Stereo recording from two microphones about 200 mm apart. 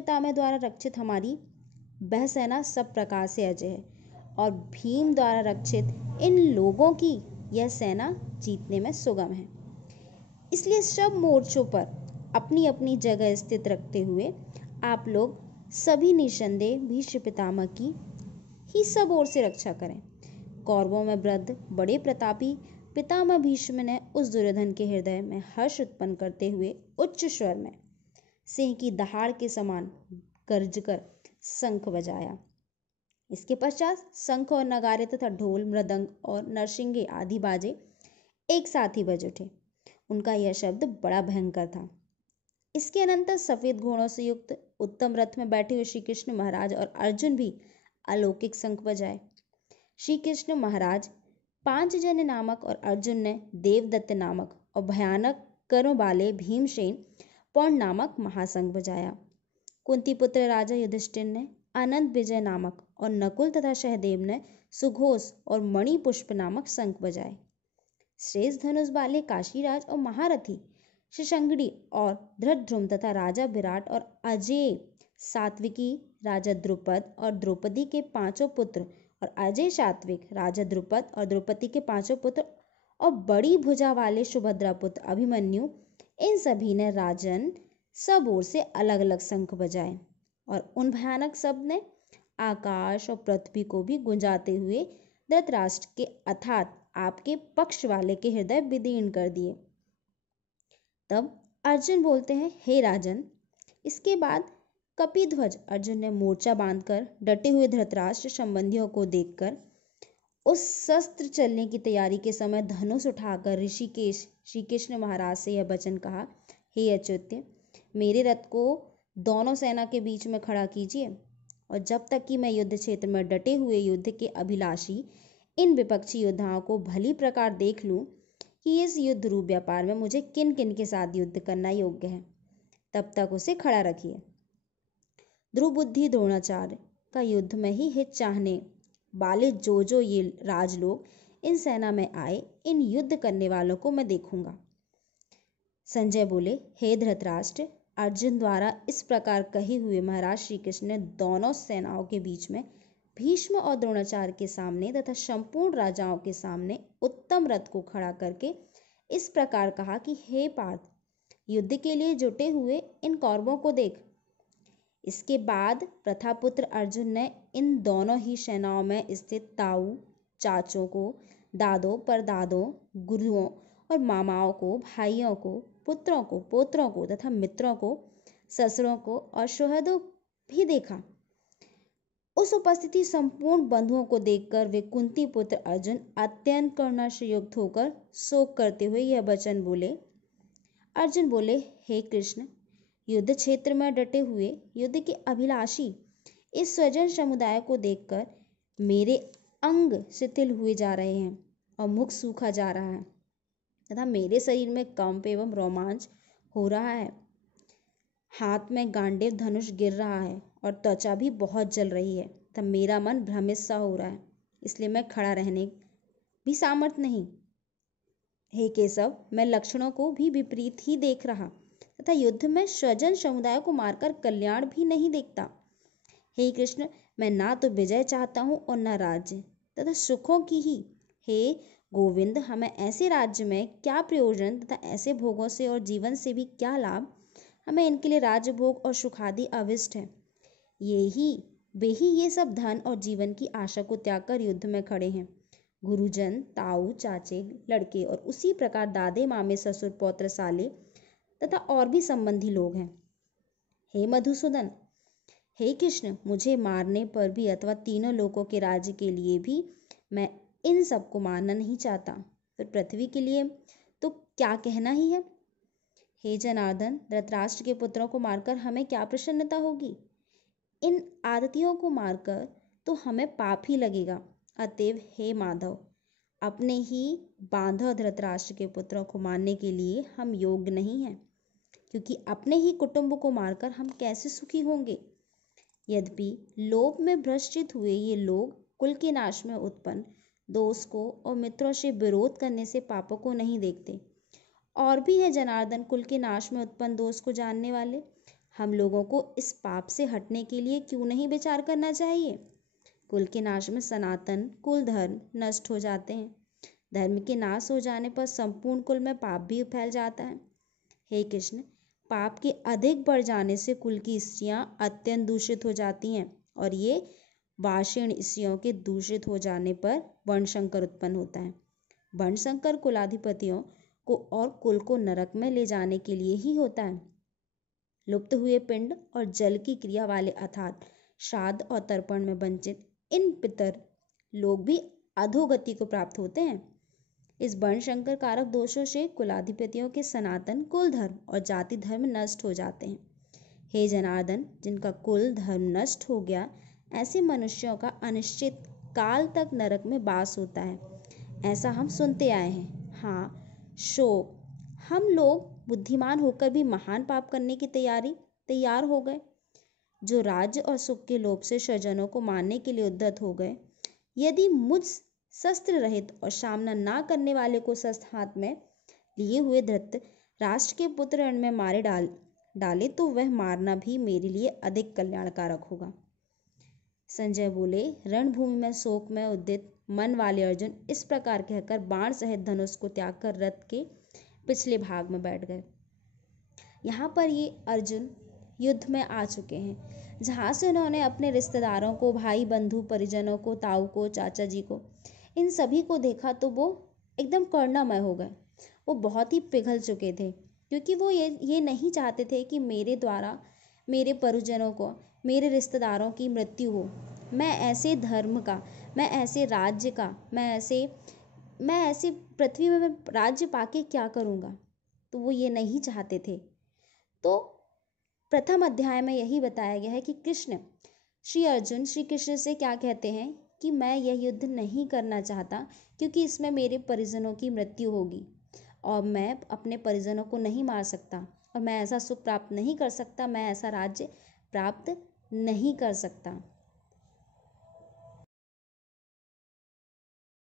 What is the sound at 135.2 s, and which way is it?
A woman's voice, 50° left (ahead or behind).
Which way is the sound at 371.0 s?
50° left (ahead or behind).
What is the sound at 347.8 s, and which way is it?
A woman's voice, 50° left (ahead or behind).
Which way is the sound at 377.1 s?
50° left (ahead or behind).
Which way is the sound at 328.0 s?
50° left (ahead or behind).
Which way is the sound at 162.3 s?
45° left (ahead or behind).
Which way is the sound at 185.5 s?
45° left (ahead or behind).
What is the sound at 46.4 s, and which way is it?
A woman's voice, 45° left (ahead or behind).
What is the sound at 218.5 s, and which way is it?
A woman's voice, 50° left (ahead or behind).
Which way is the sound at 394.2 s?
35° left (ahead or behind).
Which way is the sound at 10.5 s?
40° left (ahead or behind).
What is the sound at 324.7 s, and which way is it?
A woman's voice, 50° left (ahead or behind).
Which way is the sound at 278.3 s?
50° left (ahead or behind).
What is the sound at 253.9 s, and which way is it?
A woman's voice, 50° left (ahead or behind).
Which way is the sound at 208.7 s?
50° left (ahead or behind).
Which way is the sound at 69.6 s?
45° left (ahead or behind).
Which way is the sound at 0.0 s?
35° left (ahead or behind).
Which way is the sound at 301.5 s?
50° left (ahead or behind).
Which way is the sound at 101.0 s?
50° left (ahead or behind).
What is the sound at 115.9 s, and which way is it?
A woman's voice, 45° left (ahead or behind).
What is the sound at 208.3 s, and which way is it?
A woman's voice, 50° left (ahead or behind).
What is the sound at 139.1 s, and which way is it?
A woman's voice, 50° left (ahead or behind).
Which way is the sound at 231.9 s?
50° left (ahead or behind).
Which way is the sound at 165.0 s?
45° left (ahead or behind).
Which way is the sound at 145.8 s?
50° left (ahead or behind).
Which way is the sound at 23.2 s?
40° left (ahead or behind).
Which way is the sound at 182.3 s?
45° left (ahead or behind).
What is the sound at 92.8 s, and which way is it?
Speech, 45° left (ahead or behind).